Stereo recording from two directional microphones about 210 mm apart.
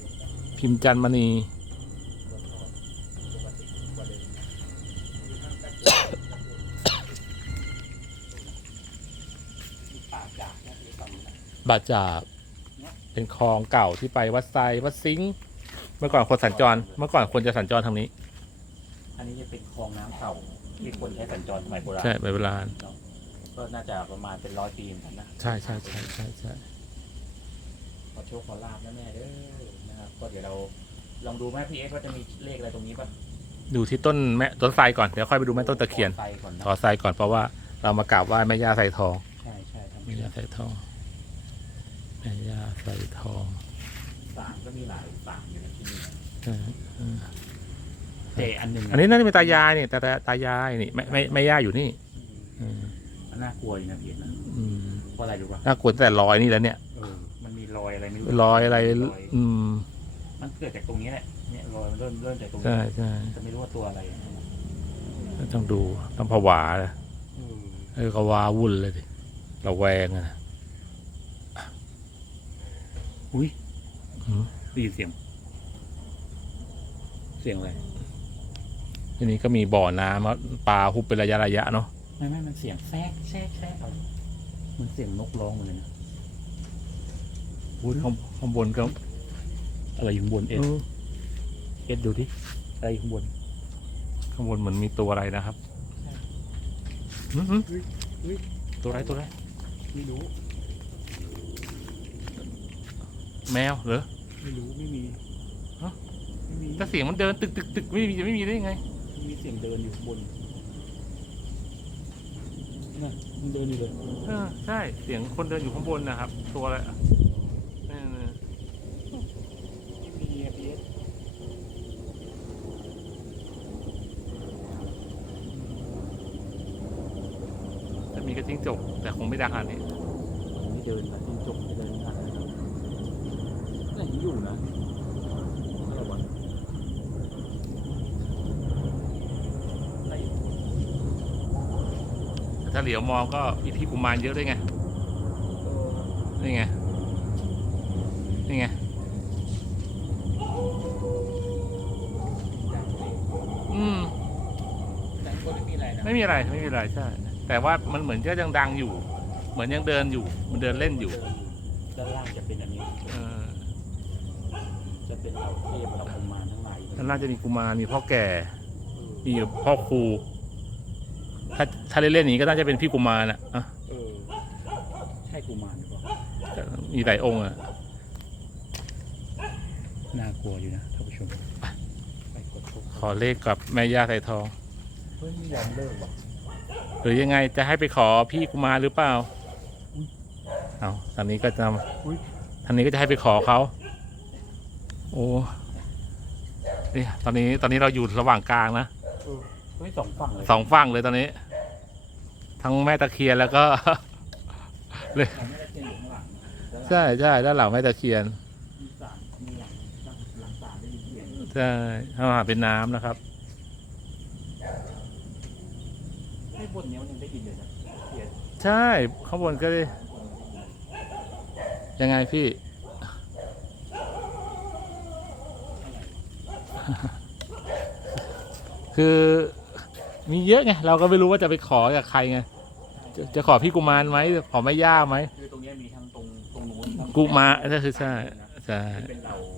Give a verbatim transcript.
พิมพ์จันทร์มณีบาดจากเป็นคลองเก่าที่ไปวัดไซวัดซิงค์เมื่อก่อนคนสัญจรเมื่อก่อนคนจะสัญจรทางนี้อันนี้จะเป็นคลองน้ำเก่าที่คนใช้สัญจรสมัยโบราณใช่โบราณก็น่าจะประมาณเป็นร้อยปีเหมือนกันนะใช่ใช่ใช่ใช่ใช่ขอโชคขอลาบนะแม่เด้อนะครับก็เดี๋ยวเราลองดูแม่พี่เอสว่าจะมีเลขอะไรตรงนี้ป่ะดูที่ต้นแม่ต้นไทรก่อนเดี๋ยวค่อยไปดูแม่ต้นตะเคียนขอไทรก่อนเพราะว่าเรามากราบไหว้แม่ย่าไทรทองใช่ใช่แม่ย่าไทรทองแม่ย่าไทรทองศาลก็มีหลายศาลอยู่ในที่นี้แต่อันหนึ่งอันนี้น่าจะเป็นตายายนี่แต่ตายายนี่ไม่ไม่ไม่ย่าอยู่นี่น่ากลัวอยู่นะพี่นะเพราะอะไรรู้ป่ะน่ากลัวแต่รอยนี่แล้วเนี่ยมันมีรอยอะไรไม่รู้รอยอะไรอืมมันเกิดจากตรงนี้แหละเนี่ยรอยมันเริ่มเริ่มจากตรงนี้ใช่ใช่จะไม่รู้ว่าตัวอะไรต้องดูต้องผวาเลยเออก็ว้าวุ่นเลยดิเราแวงอะอุ้ยได้ยินเสียงเสียงอะไรทีนี้ก็มีบ่อน้ำปลาหุบเป็นระยะระยะเนาะไม่ไม่มันเสียงแทรกแทรกแทรกอะไรมันเสียงนกร้องเลยนะอุ้ยข้างข้างบนก็อะไรอยู่ข้างบนเอ็ดเอ็ดดูดิอะไรข้างบนข้างบนเหมือนมีตัวอะไรนะครับตัวอะไรตัวอะไรไม่รู้แมวเหรอไม่รู้ไม่มีฮะไม่มีถ้าเสียงมันเดินตึกตึกตึกไม่มีจะไม่มีได้ยังไงมีเสียงเดินอยู่บนน่ะมันเดินอยู่เลยเออใช่เสียงคนเดินอยู่ข้างบนนะครับตัวอะไรอ่ะนี่นี่ไม่มีอะพี่เอสจะมีกระจิ้งจกแต่คงไม่ดังขนาดนี้ไม่เดินนะจิ้งจกไม่เดินขนาดนี้แต่ยังอยู่นะอะไรวะถ้าเหลียวมองก็อิทธิกุมารเยอะด้วยไงนี่ไงนี่ไงอืมแต่ก็ไม่มีอะไรนะไม่มีอะไรไม่มีอะไรใช่แต่ว่ามันเหมือนจะยังดังอยู่เหมือนยังเดินอยู่มันเดินเล่นอยู่ด้านล่างจะเป็นอันนี้จะเป็นเหล่าเทพเหล่ากุมารทั้งหลายด้านล่างจะมีกุมารมีพ่อแก่มีพ่อครูถ้าถ้าเล่นๆนี้ก็น่าจะเป็นพี่กุมารน่ะอ่ะเออใช่กุมารหรือเปล่ามีหลายองค์อ่ะน่ากลัวอยู่นะท่านผู้ชมไปกดขอเลขกับแม่ย่าไทรทองเฮ้ยไม่ยอมเลิกหรอหรือยังไงจะให้ไปขอพี่กุมารหรือเปล่าเอาทางนี้ก็จะทางนี้ก็จะให้ไปขอเขาโอ้นี่ตอนนี้ตอนนี้เราอยู่ระหว่างกลางนะสองฝั่งเลยสองฝั่งเลยตอนนี้ทั้งแม่ตะเคียนแล้วก็เลยใช่ใช่ด้านหลังแม่ตะเคียนใช่ข้างหลังเป็นน้ำนะครับให้บนเนี้ยยังได้ยินเลยนะใช่ข้างบนก็ได้ยังไงพี่คือมีเยอะไงเราก็ไม่รู้ว่าจะไปขอจากใครไงจะจะขอพี่กุมารไหมขอแม่ย่าไหมคือตรงนี้มีทั้งตรงตรงนู้นกุมารก็คือใช่ใช่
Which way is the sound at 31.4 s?
20° left (ahead or behind).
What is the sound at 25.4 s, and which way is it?
Speech, 15° right (ahead or behind).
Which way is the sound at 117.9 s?
5° right (ahead or behind).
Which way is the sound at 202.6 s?
Centre (ahead or behind).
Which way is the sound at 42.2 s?
5° left (ahead or behind).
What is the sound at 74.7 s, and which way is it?
Speech, 45° left (ahead or behind).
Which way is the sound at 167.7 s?
15° right (ahead or behind).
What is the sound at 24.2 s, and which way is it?
Speech, 20° left (ahead or behind).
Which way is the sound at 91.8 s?
15° left (ahead or behind).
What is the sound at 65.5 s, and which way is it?
Speech, 10° left (ahead or behind).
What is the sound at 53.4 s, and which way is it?
Speech, 50° left (ahead or behind).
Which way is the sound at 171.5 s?
5° right (ahead or behind).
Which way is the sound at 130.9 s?
25° left (ahead or behind).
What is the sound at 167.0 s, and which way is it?
Speech, 10° right (ahead or behind).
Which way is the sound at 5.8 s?
30° left (ahead or behind).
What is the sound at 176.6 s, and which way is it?
Speech, 5° right (ahead or behind).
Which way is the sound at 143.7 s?
Centre (ahead or behind).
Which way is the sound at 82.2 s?
35° left (ahead or behind).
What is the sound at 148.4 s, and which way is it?
Speech, centre (ahead or behind).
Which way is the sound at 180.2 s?
50° left (ahead or behind).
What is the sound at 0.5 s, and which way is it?
Speech, 20° left (ahead or behind).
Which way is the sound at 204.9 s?
5° left (ahead or behind).